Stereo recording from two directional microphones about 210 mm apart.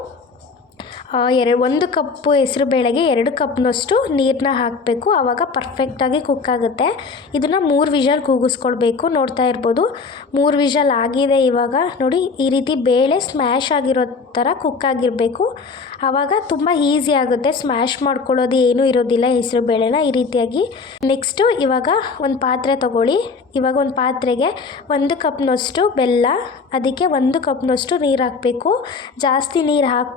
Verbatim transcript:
ಎರಡು ಒಂದು ಕಪ್ಪು ಹೆಸರುಬೇಳೆಗೆ ಎರಡು ಕಪ್ನಷ್ಟು ನೀರನ್ನ ಹಾಕಬೇಕು. ಆವಾಗ ಪರ್ಫೆಕ್ಟಾಗಿ ಕುಕ್ ಆಗುತ್ತೆ. ಇದನ್ನು ಮೂರು ವಿಷಲ್ ಕೂಗಿಸ್ಕೊಳ್ಬೇಕು. ನೋಡ್ತಾ ಇರ್ಬೋದು ಮೂರು ವಿಷಲ್ ಆಗಿದೆ. ಇವಾಗ ನೋಡಿ ಈ ರೀತಿ ಬೇಳೆ ಸ್ಮ್ಯಾಶ್ ಆಗಿರೋ ಥರ ಕುಕ್ ಆಗಿರಬೇಕು. ಆವಾಗ ತುಂಬ ಈಸಿ ಆಗುತ್ತೆ, ಸ್ಮ್ಯಾಶ್ ಮಾಡ್ಕೊಳ್ಳೋದು ಏನೂ ಇರೋದಿಲ್ಲ ಹೆಸರು ಬೇಳೆನ ಈ ರೀತಿಯಾಗಿ. ನೆಕ್ಸ್ಟು ಇವಾಗ ಒಂದು ಪಾತ್ರೆ ತೊಗೊಳ್ಳಿ. ಇವಾಗ ಒಂದು ಪಾತ್ರೆಗೆ ಒಂದು ಕಪ್ನಷ್ಟು ಬೆಲ್ಲ, ಅದಕ್ಕೆ ಒಂದು ಕಪ್ನಷ್ಟು ನೀರು ಹಾಕಬೇಕು. ಜಾಸ್ತಿ ನೀರು ಹಾಕಿ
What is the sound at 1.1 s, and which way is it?
A woman's voice, 20° left (ahead or behind).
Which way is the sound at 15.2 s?
25° left (ahead or behind).